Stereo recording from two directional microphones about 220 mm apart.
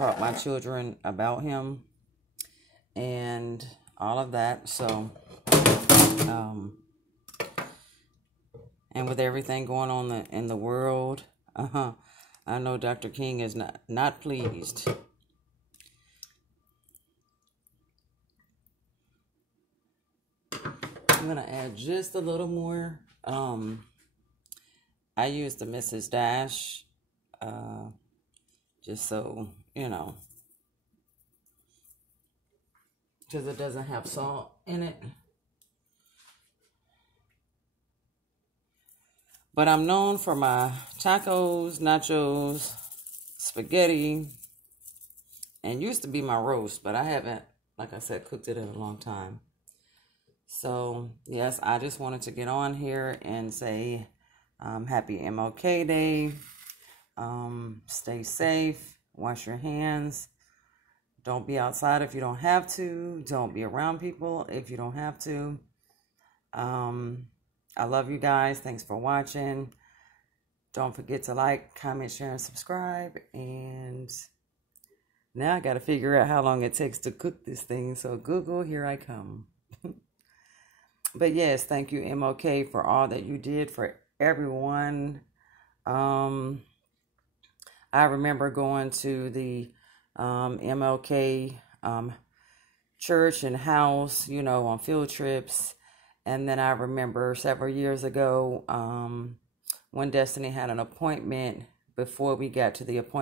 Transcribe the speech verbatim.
taught my children about him and all of that. So, um, and with everything going on the, in the world, uh-huh, I know Doctor King is not, not pleased. I'm going to add just a little more. Um, I use the Missus Dash, uh, just so, you know, because it doesn't have salt in it. But I'm known for my tacos, nachos, spaghetti, and used to be my roast, but I haven't, like I said, cooked it in a long time. So, yes, I just wanted to get on here and say um, happy M L K Day. Um, stay safe. Wash your hands. Don't be outside if you don't have to. Don't be around people if you don't have to. Um, I love you guys. Thanks for watching. Don't forget to like, comment, share, and subscribe. And now I got to figure out how long it takes to cook this thing. So Google, here I come. But yes, thank you, M L K, for all that you did for everyone. Um, I remember going to the um, M L K um, church and house, you know, on field trips. And then I remember several years ago um, when Destiny had an appointment, before we got to the appointment,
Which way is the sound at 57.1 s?
20° right (ahead or behind).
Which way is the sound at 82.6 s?
30° right (ahead or behind).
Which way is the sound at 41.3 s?
25° right (ahead or behind).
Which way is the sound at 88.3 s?
30° right (ahead or behind).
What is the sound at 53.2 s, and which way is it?
Speech, 25° right (ahead or behind).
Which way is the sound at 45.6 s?
25° right (ahead or behind).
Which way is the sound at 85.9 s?
30° right (ahead or behind).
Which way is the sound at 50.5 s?
25° right (ahead or behind).